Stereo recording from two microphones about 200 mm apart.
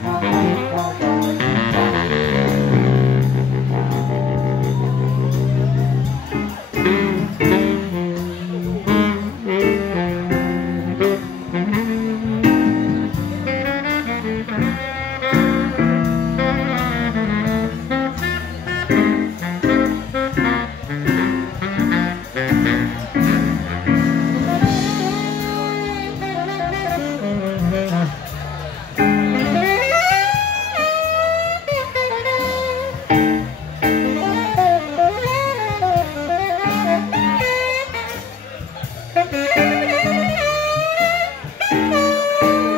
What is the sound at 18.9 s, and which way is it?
Music, 55° right (ahead or behind).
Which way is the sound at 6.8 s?
35° right (ahead or behind).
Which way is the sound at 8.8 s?
35° right (ahead or behind).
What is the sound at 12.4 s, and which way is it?
Music, 40° right (ahead or behind).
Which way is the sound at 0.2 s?
35° right (ahead or behind).